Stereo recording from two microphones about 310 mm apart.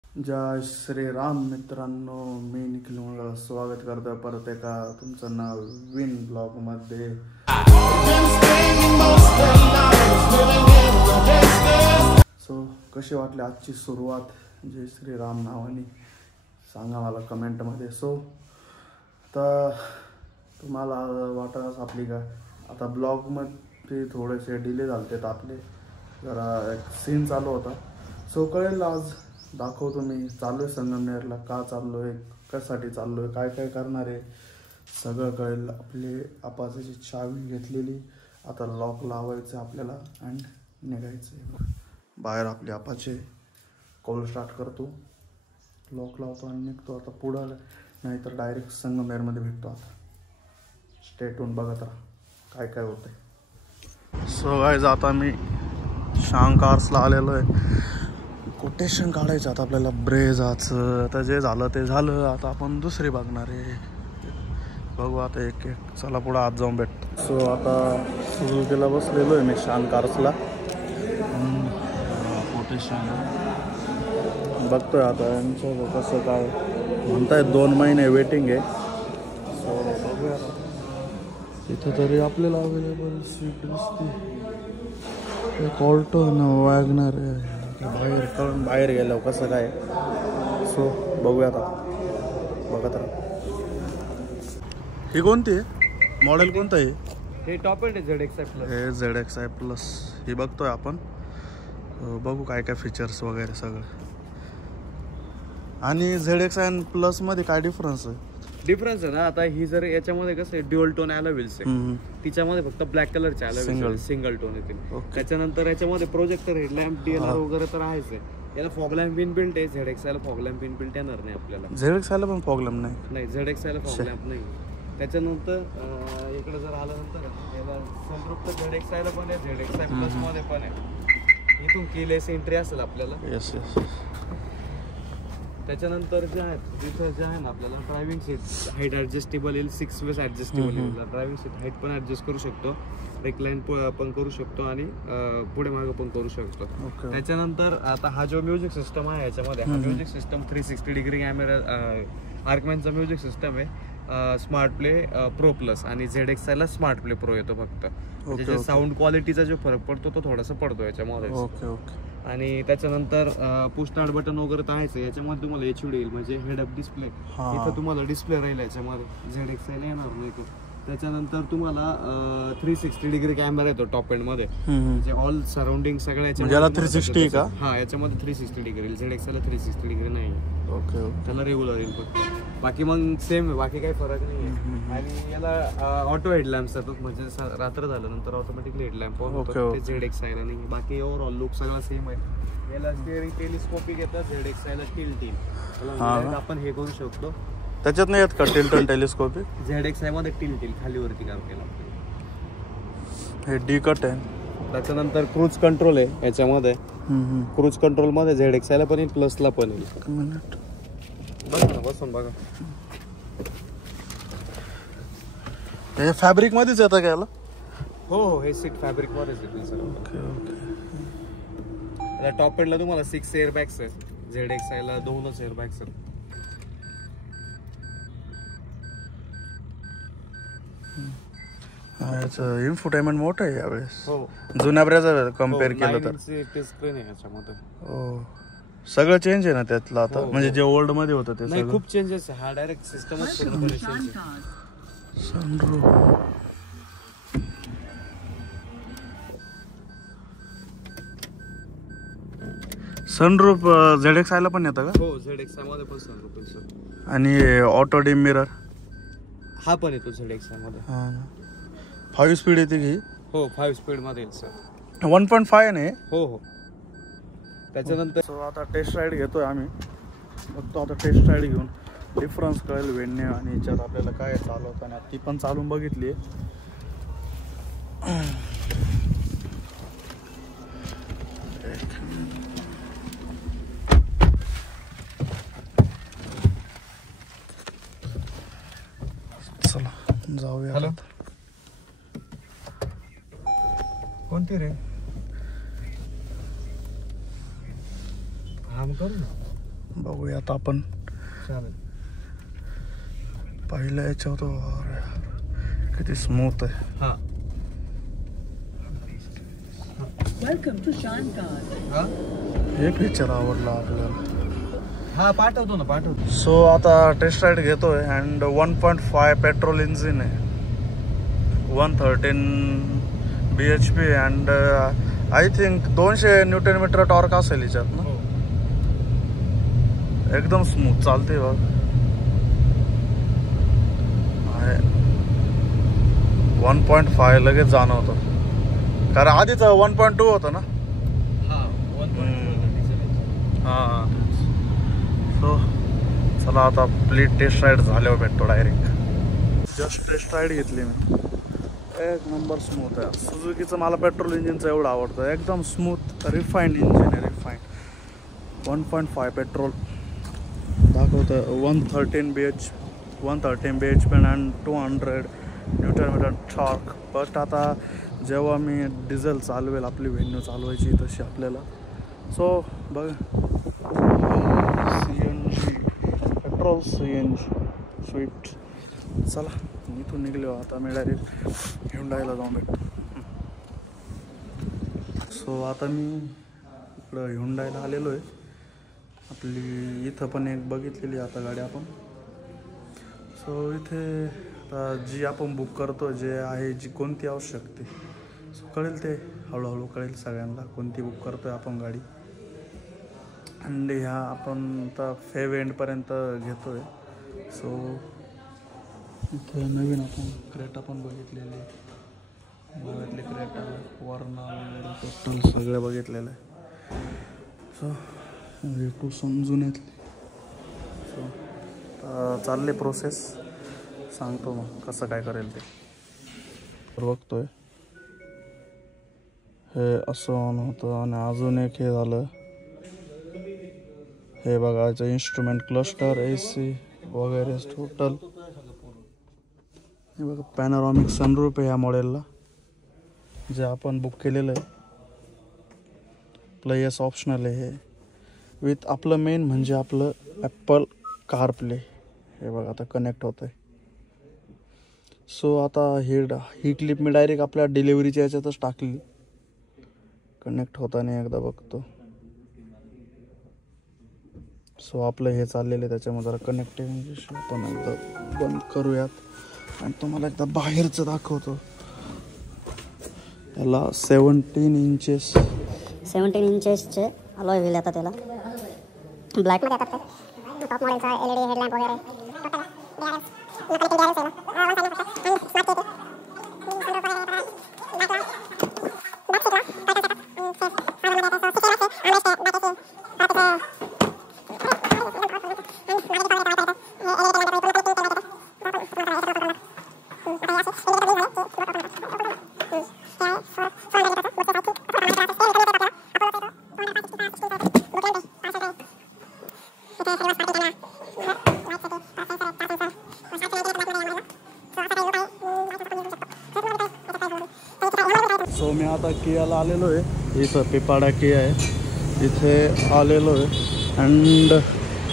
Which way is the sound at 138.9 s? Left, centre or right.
Right.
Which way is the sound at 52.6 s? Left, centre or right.
Centre.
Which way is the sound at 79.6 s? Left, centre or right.
Centre.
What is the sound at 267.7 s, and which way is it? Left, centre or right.
Speech, left.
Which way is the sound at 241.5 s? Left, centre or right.
Left.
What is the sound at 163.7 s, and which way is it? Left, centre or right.
Speech, right.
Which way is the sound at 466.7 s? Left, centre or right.
Centre.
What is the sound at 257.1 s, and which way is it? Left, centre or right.
Speech, centre.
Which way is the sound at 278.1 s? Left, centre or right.
Centre.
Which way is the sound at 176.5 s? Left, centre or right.
Centre.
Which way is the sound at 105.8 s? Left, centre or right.
Centre.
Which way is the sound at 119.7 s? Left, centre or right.
Right.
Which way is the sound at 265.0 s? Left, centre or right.
Centre.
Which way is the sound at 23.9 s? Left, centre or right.
Centre.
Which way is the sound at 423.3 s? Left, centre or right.
Centre.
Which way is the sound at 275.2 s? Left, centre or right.
Centre.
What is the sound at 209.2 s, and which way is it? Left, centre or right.
Speech, left.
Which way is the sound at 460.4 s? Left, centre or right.
Left.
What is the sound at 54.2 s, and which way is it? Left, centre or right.
Speech, centre.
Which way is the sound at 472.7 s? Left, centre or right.
Centre.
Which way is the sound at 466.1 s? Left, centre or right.
Left.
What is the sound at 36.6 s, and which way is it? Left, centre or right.
A man's voice, centre.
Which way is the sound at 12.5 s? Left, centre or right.
Centre.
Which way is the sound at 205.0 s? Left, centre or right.
Centre.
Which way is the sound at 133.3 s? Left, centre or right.
Centre.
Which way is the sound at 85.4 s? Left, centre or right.
Centre.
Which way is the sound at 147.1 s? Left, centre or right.
Right.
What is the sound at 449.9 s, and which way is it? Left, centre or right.
Speech, left.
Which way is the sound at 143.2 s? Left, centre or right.
Right.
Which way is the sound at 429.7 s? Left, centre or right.
Centre.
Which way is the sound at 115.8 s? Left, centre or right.
Right.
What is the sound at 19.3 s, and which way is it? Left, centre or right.
Speech, centre.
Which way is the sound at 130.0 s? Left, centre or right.
Right.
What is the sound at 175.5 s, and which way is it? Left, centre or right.
Speech, right.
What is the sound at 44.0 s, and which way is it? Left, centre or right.
A man's voice, centre.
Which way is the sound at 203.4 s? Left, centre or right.
Centre.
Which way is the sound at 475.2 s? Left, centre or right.
Centre.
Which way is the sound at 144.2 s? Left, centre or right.
Right.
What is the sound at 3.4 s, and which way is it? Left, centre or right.
Speech, centre.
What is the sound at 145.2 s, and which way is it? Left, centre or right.
Speech, right.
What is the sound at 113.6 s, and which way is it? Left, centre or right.
Speech, centre.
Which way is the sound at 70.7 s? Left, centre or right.
Centre.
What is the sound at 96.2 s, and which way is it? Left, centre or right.
Speech, right.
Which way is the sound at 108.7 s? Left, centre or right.
Right.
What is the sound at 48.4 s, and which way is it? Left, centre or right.
Speech, centre.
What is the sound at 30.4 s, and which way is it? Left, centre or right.
A man's voice, centre.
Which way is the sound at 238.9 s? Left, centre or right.
Centre.